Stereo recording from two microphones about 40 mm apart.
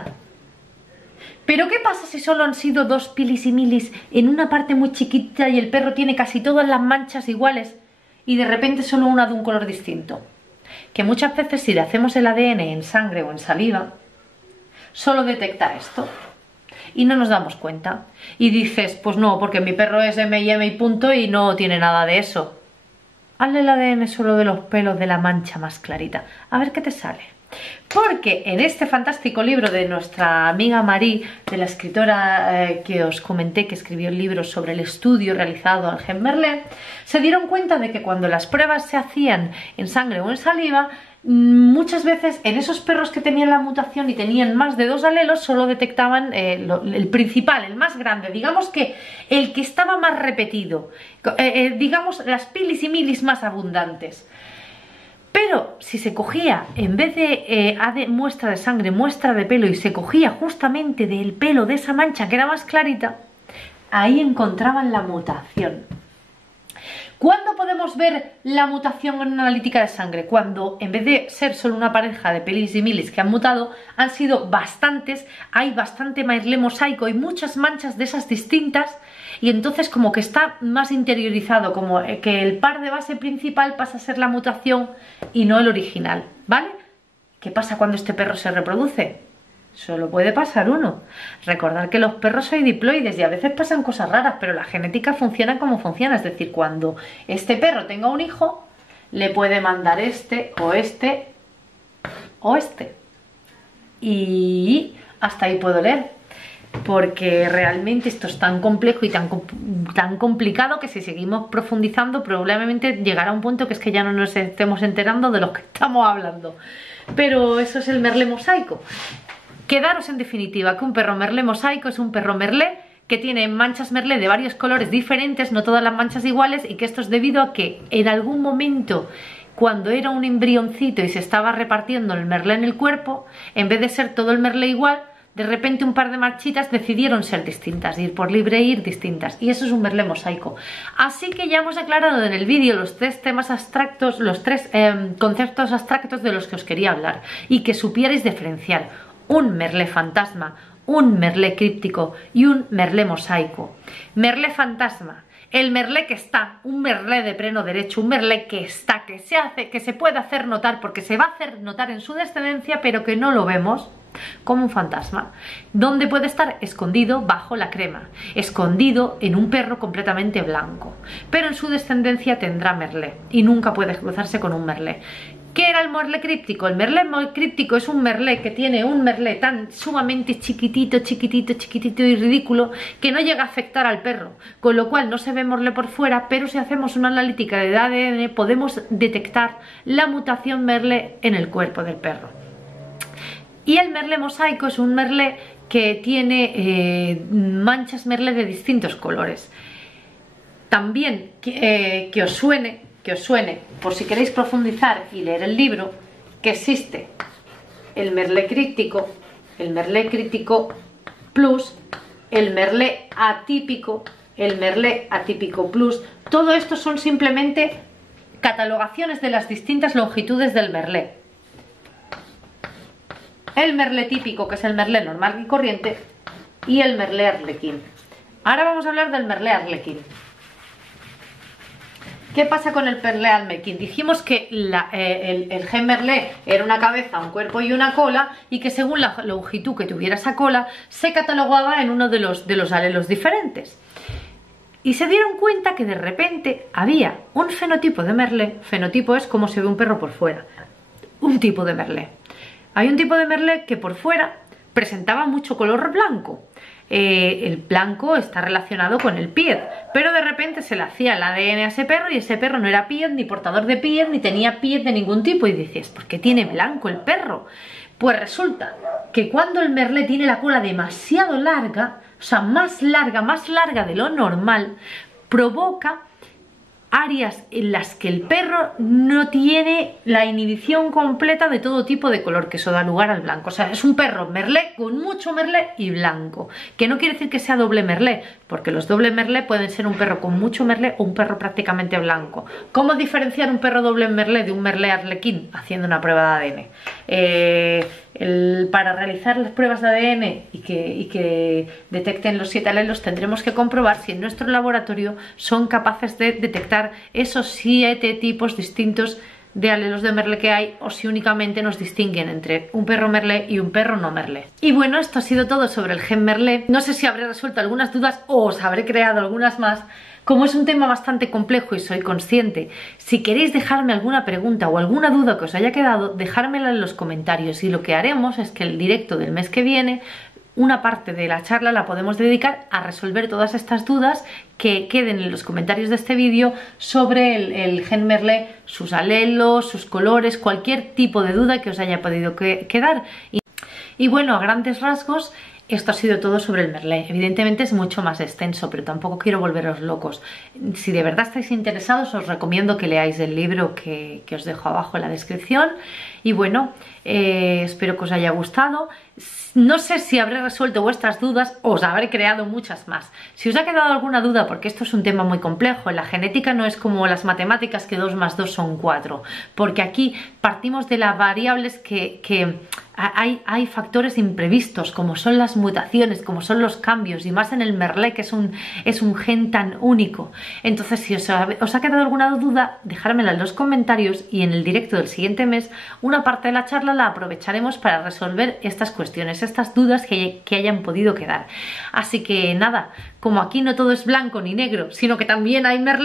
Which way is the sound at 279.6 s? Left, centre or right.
Centre.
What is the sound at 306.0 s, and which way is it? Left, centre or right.
A woman's voice, centre.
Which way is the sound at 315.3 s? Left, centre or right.
Right.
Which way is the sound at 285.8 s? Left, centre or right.
Centre.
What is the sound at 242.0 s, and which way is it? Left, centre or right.
Speech, centre.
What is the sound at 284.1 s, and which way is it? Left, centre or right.
Speech, centre.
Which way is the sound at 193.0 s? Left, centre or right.
Centre.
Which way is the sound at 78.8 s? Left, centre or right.
Centre.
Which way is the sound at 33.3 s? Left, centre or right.
Centre.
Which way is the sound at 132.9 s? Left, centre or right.
Centre.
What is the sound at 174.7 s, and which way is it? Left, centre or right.
A woman's voice, centre.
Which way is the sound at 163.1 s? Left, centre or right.
Centre.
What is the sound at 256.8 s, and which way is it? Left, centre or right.
A woman's voice, centre.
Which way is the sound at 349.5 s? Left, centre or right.
Centre.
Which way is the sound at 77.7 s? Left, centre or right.
Right.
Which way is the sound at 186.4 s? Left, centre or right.
Centre.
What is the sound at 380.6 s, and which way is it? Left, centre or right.
A woman's voice, centre.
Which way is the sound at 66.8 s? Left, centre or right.
Centre.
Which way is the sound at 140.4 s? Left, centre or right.
Right.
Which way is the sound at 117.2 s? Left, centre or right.
Centre.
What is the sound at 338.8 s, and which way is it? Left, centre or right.
Speech, centre.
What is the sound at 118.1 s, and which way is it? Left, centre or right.
Speech, centre.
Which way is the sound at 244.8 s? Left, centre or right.
Centre.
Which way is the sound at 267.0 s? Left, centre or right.
Centre.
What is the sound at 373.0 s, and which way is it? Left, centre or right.
A woman's voice, centre.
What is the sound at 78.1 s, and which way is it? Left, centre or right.
A woman's voice, centre.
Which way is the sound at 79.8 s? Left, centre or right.
Centre.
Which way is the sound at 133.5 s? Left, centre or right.
Centre.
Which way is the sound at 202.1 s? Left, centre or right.
Centre.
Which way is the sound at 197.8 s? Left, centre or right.
Right.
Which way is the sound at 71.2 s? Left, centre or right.
Right.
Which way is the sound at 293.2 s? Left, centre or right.
Centre.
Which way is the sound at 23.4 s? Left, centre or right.
Centre.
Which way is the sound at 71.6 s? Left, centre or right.
Centre.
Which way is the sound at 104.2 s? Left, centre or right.
Centre.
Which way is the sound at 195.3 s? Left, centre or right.
Centre.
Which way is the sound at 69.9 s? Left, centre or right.
Centre.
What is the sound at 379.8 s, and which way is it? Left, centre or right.
Speech, right.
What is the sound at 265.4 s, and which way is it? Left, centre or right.
A woman's voice, centre.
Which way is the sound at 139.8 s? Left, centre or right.
Centre.